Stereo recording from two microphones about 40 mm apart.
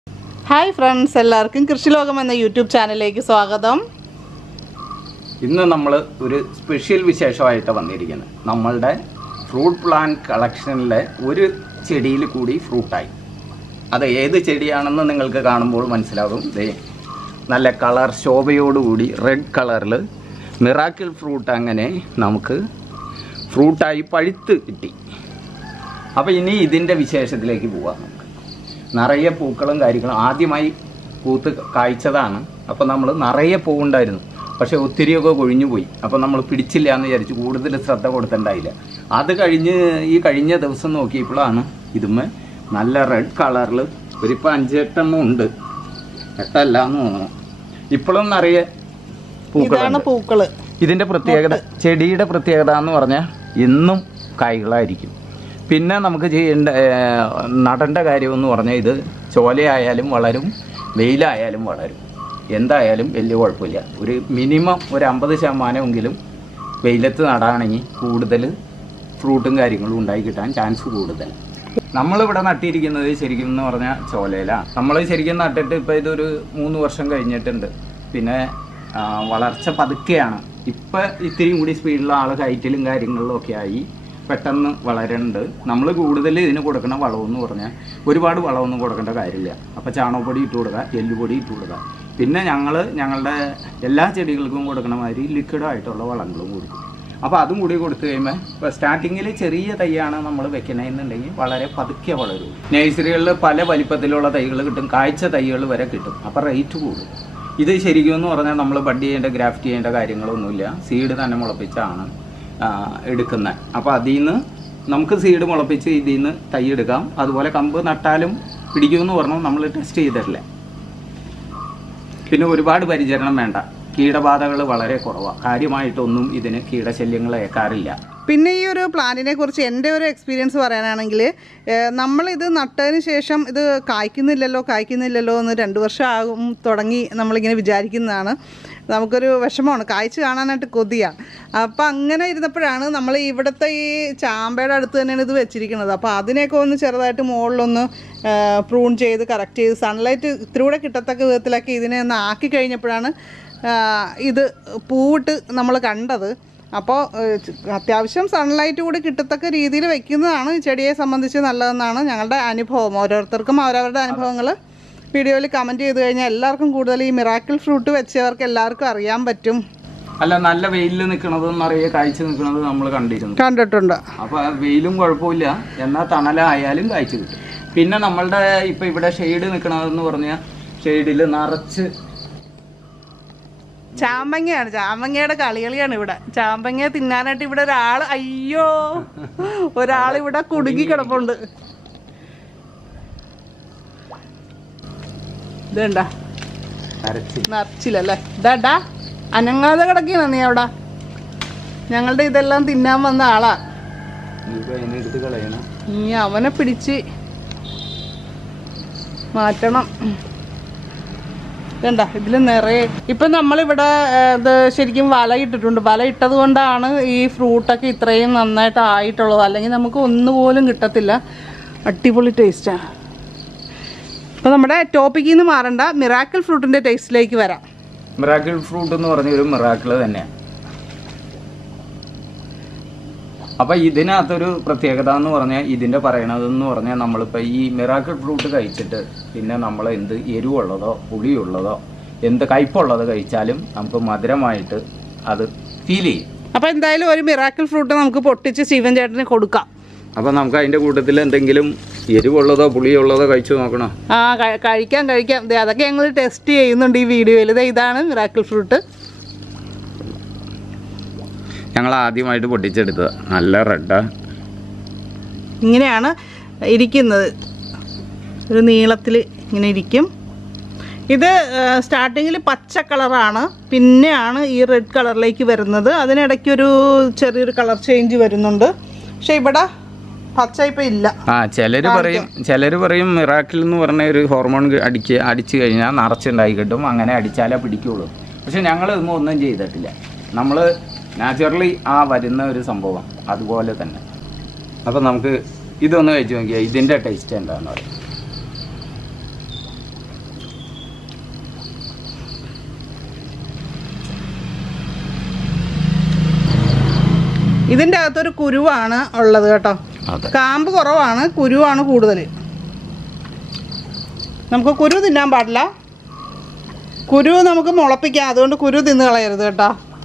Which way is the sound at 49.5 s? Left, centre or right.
Centre.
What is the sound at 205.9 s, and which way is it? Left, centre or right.
Speech, centre.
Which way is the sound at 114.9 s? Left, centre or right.
Centre.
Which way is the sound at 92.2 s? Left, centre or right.
Centre.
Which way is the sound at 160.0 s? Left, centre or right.
Centre.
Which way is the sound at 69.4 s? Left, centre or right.
Centre.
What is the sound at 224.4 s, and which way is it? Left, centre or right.
A woman's voice, centre.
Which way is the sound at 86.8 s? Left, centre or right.
Centre.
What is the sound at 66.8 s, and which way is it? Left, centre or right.
A man's voice, centre.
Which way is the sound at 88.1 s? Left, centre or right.
Centre.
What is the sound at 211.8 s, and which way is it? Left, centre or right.
A woman's voice, centre.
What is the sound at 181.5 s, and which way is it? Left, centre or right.
Speech, centre.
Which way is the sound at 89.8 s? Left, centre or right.
Centre.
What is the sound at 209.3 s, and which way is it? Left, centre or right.
Speech, centre.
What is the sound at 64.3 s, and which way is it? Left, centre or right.
Speech, centre.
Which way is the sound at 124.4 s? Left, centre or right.
Centre.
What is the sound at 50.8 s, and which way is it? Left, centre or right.
A man's voice, right.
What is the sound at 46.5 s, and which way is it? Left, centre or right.
Speech, centre.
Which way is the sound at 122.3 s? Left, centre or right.
Centre.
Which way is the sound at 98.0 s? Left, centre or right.
Centre.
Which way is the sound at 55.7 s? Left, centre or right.
Right.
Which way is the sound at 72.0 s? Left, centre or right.
Centre.